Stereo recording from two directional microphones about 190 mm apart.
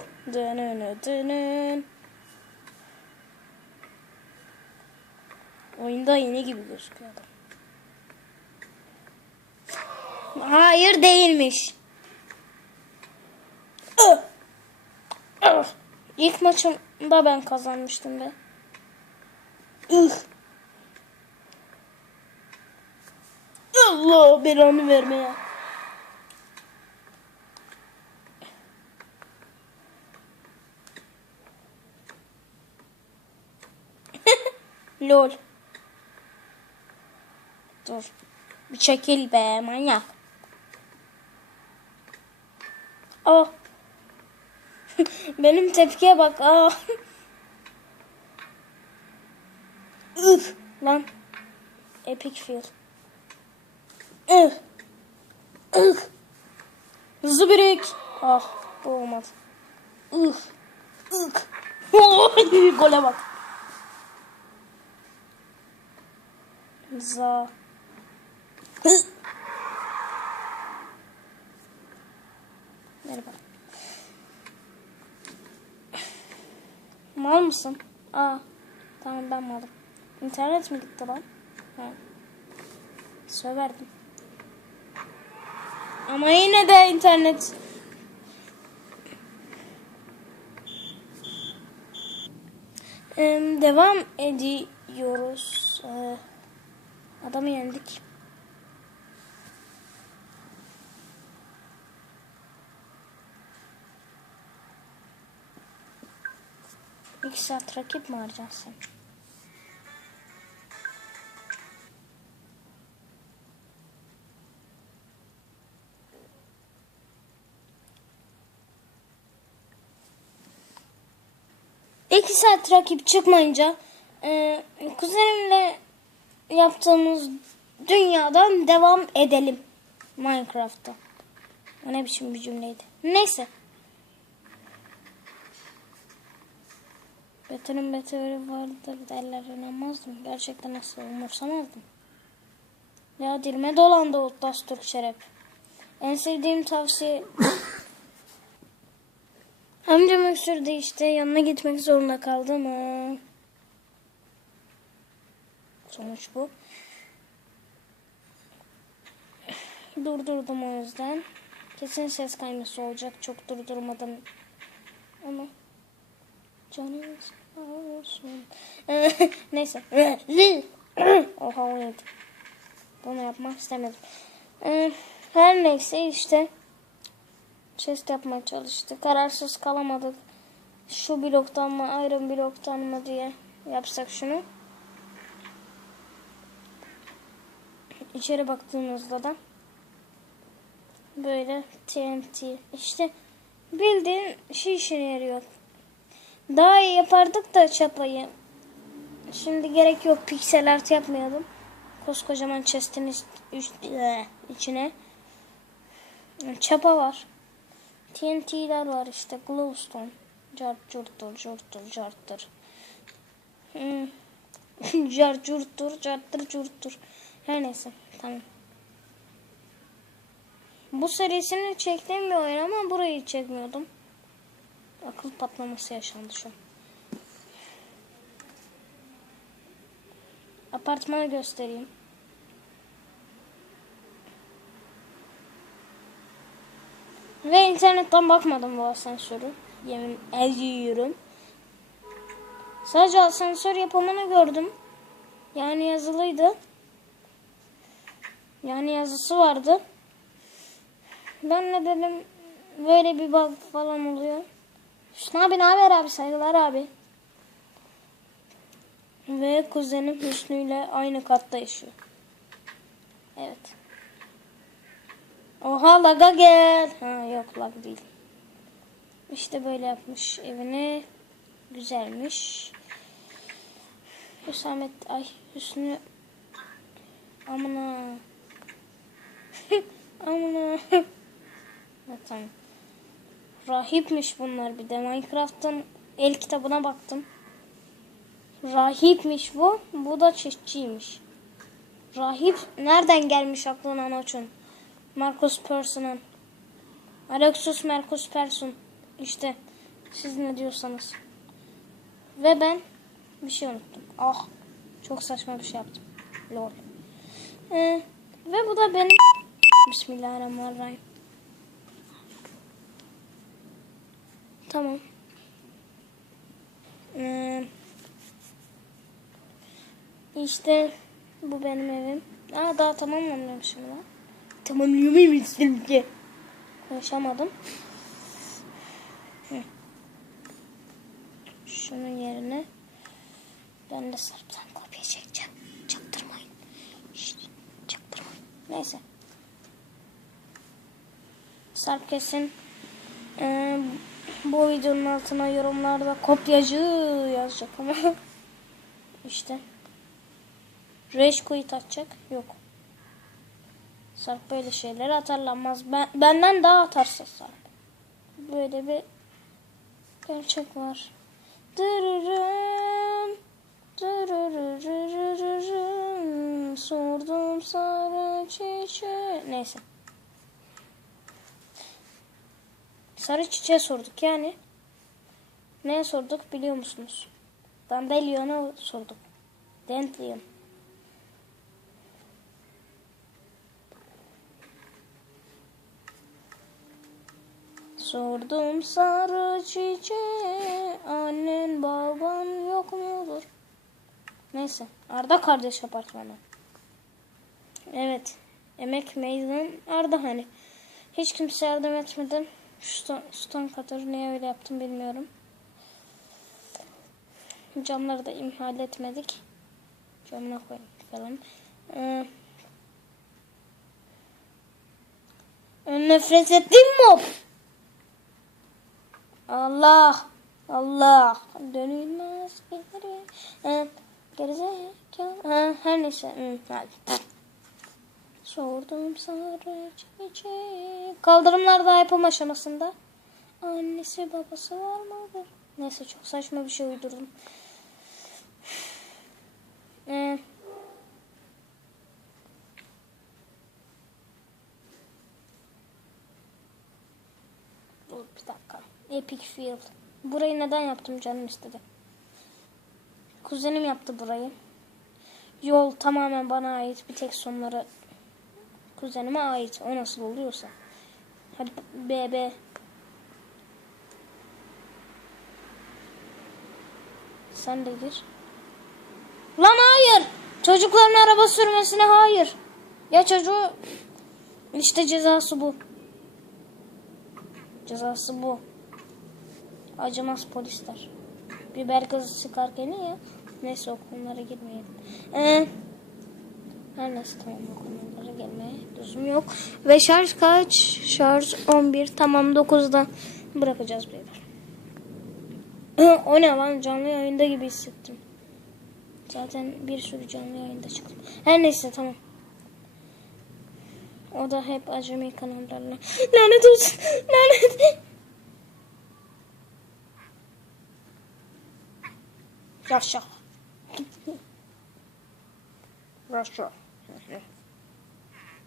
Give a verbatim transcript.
Dönün. Oyunda yeni gibi gözüküyor adam. Hayır değilmiş. İlk maçımda ben kazanmıştım be. Allah belanı vermeye. Lol. Dur. Bir çekil be manyak. Aa. Benim tepkiye bak. Aa. Ih lan. Epic fail. Ih. Ih. Hızlı birik. Ah bu olmaz. Ih. Ih. Gole bak. Za. Merhaba. Mal mısın? Aa. Tamam ben malım. İnternet mi gitti lan? Ha. Söverdim. Ama yine de internet. Ee, devam ediyoruz. Ee, adamı yendik. İki saat rakip mi arayacaksın? İki saat rakip çıkmayınca e, kuzenimle yaptığımız dünyadan devam edelim Minecraft'ta. Ne biçim bir cümleydi. Neyse. Beterin beteri vardır derler, inanmazdım. Gerçekten asla umursamazdım. Ya dilime dolandı o Dastur Şeref. En sevdiğim tavsiye... Amcam öksürdü işte, yanına gitmek zorunda kaldım. Ha. Sonuç bu. Durdurdum o yüzden. Kesin ses kayması olacak. Çok durdurmadım. Ama canınız olsun. Neyse. Oha o neydi? Bunu yapmak istemedim. Her neyse işte. Chest yapmaya çalıştık. Kararsız kalamadık. Şu bloktan mı, ayrı bloktan mı diye yapsak şunu. İçeri baktığımızda da böyle T N T. İşte bildiğin şey işine yarıyor. Daha iyi yapardık da çapayı. Şimdi gerek yok. Piksel art yapmayalım. Koskocaman chest'in içine çapa var. T N T'ler var işte. Glowstone. Cartcurttur, curttur, carttır. Hmm. Cartcurttur, carttır, curttur. Her neyse. Tamam. Bu serisini çektiğim bir oyun ama burayı çekmiyordum. Akıl patlaması yaşandı şu an. Apartmanı göstereyim. Ve internetten bakmadım bu asansörü. Yemin ediyorum. Sadece asansör yapımını gördüm. Yani yazılıydı. Yani yazısı vardı. Ben ne dedim, böyle bir bug falan oluyor. Hüsnü abi ne haber abi, saygılar abi. Ve kuzenim Hüsnü ile aynı katta yaşıyor. Evet. Oha laga gel. Ha yok lag değil. İşte böyle yapmış evini. Güzelmiş. Hüsamet ay Hüsnü. Amına. Amına. Tamam. Rahipmiş bunlar bir de. Minecraft'ın el kitabına baktım. Rahipmiş bu. Bu da çiftçiymiş. Rahip nereden gelmiş aklına Anoç'un? Marcus Persson. Alexus Marcus Persson. İşte siz ne diyorsanız. Ve ben bir şey unuttum. Ah çok saçma bir şey yaptım. Lol. Ee, ve bu da benim. Bismillahirrahmanirrahim. Tamam. Ee, işte bu benim evim. Aa daha tamamlamıyorum şimdi lan. Tamamlıyorum istedim ki. Konuşamadım. Hı. Şunun yerine ben de Sarp'tan kopya çekeceğim. Çaktırmayın. Şşt, çaktırmayın. Neyse. Sarp kesin ee, bu videonun altına yorumlarda kopyacı yazacak ama işte Rage quit atacak. Yok. Sarp böyle şeyleri atarlanmaz. Ben, benden daha atarsın Sarp. Böyle bir gerçek var. Dırırım, dırırırırırım, sordum sarı çiçeğe. Neyse. Sarı çiçeğe sorduk yani. Neye sorduk biliyor musunuz? Dandelion'a sorduk. Dandelion. Sordum sarı çiçeğe, annen baban yok mudur? Neyse, Arda kardeş apartmanı. Evet, emek meydan Arda hani. Hiç kimse yardım etmeden şu stone cutter niye öyle yaptım bilmiyorum. Camları da imhal etmedik. Camına koyalım falan. Ee, nefret ettim mob. Allah Allah dönülmez geri ee, gerizekalı her neyse hadi. Sordum sarı çiçeği. Kaldırımlarda yapım aşamasında. Annesi babası var mıdır? Neyse çok saçma bir şey uydurdum. Ee, dur bir dakika. Epic Field. Burayı neden yaptım canım istedi. Kuzenim yaptı burayı. Yol tamamen bana ait. Bir tek sonları kuzenime ait. O nasıl oluyorsa. Hadi B B. Sen de gir. Lan hayır. Çocukların araba sürmesine hayır. Ya çocuğu. İşte cezası bu. Cezası bu. Acımaz polisler. Biber gazı sıkarken ya. Neyse o konulara girmeyelim. Ee, her neyse tamam o konulara gelmeye lüzum yok. Ve şarj kaç? Şarj on bir. Tamam dokuzda bırakacağız beyler. O ne lan canlı yayında gibi hissettim. Zaten bir sürü canlı yayında çıktım. Her neyse tamam. O da hep acemi kanallarla. Lanet olsun. Lanet. Yaşa. Yaşa.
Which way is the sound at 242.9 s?
35° left (ahead or behind).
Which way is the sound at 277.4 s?
35° left (ahead or behind).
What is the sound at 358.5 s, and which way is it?
Humming, 35° left (ahead or behind).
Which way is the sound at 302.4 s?
30° left (ahead or behind).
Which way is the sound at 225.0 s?
35° left (ahead or behind).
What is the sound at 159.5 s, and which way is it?
Speech, 35° left (ahead or behind).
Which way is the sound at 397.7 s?
35° left (ahead or behind).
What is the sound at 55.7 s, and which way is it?
Throat clearing, 35° left (ahead or behind).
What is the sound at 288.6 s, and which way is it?
Speech, 30° left (ahead or behind).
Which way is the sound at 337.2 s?
40° left (ahead or behind).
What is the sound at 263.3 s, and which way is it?
A woman's voice, 35° left (ahead or behind).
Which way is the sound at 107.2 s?
40° left (ahead or behind).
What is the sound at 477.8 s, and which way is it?
Speech, 35° left (ahead or behind).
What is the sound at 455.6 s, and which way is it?
Speech, 30° left (ahead or behind).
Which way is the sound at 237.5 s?
35° left (ahead or behind).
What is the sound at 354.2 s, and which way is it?
Humming, 35° left (ahead or behind).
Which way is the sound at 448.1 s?
30° left (ahead or behind).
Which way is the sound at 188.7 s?
35° left (ahead or behind).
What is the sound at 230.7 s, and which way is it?
A woman's voice, 35° left (ahead or behind).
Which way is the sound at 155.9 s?
35° left (ahead or behind).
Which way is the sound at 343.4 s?
40° left (ahead or behind).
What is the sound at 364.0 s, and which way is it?
Humming, 35° left (ahead or behind).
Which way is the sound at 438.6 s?
35° left (ahead or behind).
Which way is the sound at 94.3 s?
40° left (ahead or behind).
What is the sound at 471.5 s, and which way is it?
Speech, 30° left (ahead or behind).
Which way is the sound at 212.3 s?
30° left (ahead or behind).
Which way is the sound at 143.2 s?
35° left (ahead or behind).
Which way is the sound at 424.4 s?
30° left (ahead or behind).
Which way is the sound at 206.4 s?
35° left (ahead or behind).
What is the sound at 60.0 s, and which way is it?
Babbling, 35° left (ahead or behind).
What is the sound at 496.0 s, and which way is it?
A woman's voice, 35° left (ahead or behind).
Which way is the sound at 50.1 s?
40° left (ahead or behind).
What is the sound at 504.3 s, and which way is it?
A woman's voice, 35° left (ahead or behind).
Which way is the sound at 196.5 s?
35° left (ahead or behind).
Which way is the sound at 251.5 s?
35° left (ahead or behind).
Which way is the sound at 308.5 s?
30° left (ahead or behind).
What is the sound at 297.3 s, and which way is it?
Speech, 35° left (ahead or behind).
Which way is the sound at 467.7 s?
30° left (ahead or behind).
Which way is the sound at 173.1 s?
40° left (ahead or behind).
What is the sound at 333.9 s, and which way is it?
Whispering, 35° left (ahead or behind).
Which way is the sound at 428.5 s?
30° left (ahead or behind).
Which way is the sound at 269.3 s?
35° left (ahead or behind).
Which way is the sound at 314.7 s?
40° left (ahead or behind).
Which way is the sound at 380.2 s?
35° left (ahead or behind).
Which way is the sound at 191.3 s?
35° left (ahead or behind).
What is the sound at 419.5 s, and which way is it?
Speech, 30° left (ahead or behind).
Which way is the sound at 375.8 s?
35° left (ahead or behind).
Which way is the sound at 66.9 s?
35° left (ahead or behind).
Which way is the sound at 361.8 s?
35° left (ahead or behind).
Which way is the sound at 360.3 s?
35° left (ahead or behind).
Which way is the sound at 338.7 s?
30° left (ahead or behind).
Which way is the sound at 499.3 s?
35° left (ahead or behind).